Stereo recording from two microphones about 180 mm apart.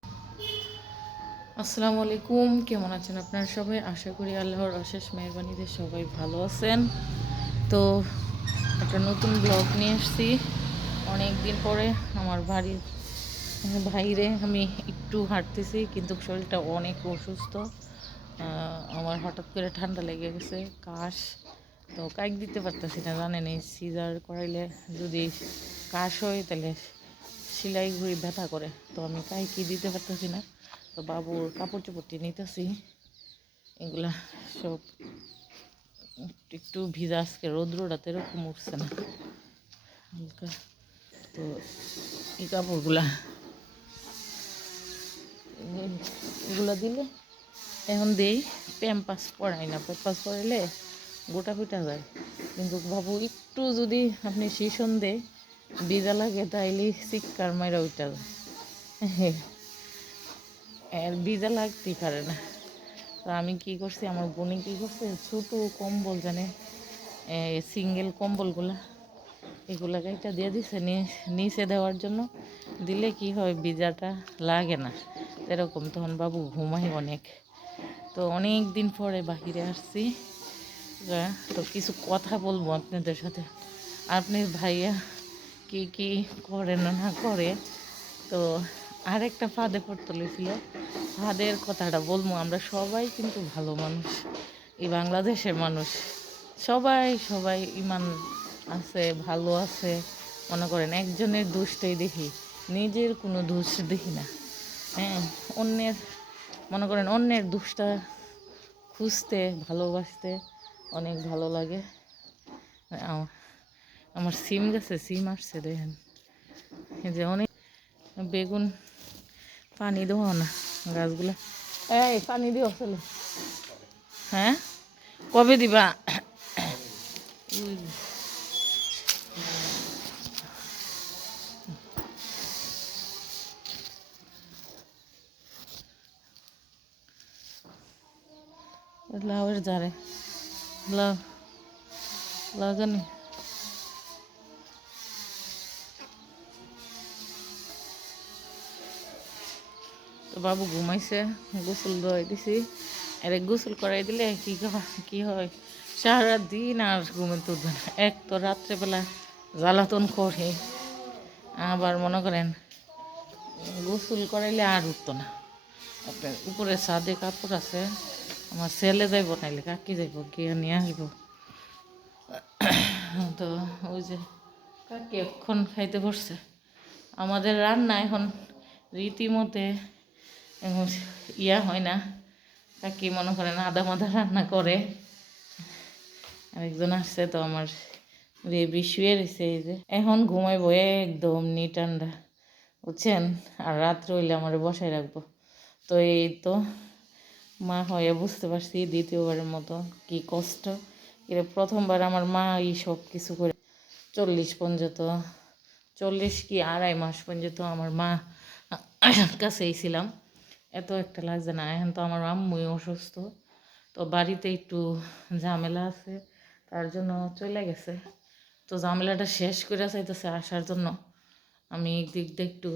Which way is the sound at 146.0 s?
60° left (ahead or behind).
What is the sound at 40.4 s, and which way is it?
Speech, 5° left (ahead or behind).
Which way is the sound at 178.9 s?
Centre (ahead or behind).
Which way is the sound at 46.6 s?
25° left (ahead or behind).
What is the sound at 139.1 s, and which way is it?
Speech, 10° left (ahead or behind).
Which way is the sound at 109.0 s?
15° left (ahead or behind).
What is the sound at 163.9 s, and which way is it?
Speech, 15° left (ahead or behind).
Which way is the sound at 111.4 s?
15° left (ahead or behind).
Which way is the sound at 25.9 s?
10° left (ahead or behind).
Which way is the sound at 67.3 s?
5° left (ahead or behind).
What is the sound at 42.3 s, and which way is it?
Speech, 15° left (ahead or behind).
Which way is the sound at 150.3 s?
5° left (ahead or behind).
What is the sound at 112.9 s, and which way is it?
Speech, 15° left (ahead or behind).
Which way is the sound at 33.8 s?
10° left (ahead or behind).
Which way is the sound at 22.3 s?
10° left (ahead or behind).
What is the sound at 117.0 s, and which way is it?
Speech, 10° left (ahead or behind).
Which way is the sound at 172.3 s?
5° left (ahead or behind).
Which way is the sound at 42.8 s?
30° left (ahead or behind).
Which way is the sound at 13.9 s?
15° left (ahead or behind).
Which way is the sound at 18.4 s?
10° left (ahead or behind).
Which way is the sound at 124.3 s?
10° left (ahead or behind).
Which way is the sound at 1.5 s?
10° left (ahead or behind).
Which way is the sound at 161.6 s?
5° left (ahead or behind).